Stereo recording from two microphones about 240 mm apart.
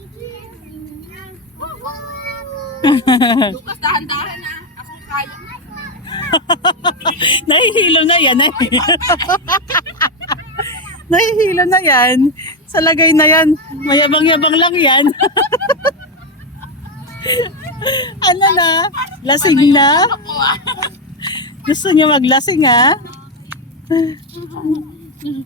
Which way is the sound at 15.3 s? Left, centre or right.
Centre.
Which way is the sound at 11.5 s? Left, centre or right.
Centre.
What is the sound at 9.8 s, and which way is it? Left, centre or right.
Vehicle, centre.